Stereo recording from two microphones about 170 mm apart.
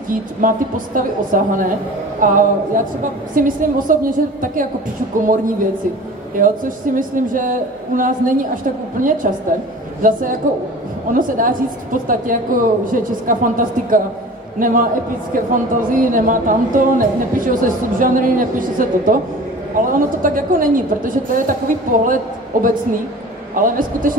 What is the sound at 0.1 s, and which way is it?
A woman's voice, 50° right (ahead or behind).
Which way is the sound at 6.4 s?
50° right (ahead or behind).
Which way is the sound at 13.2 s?
50° right (ahead or behind).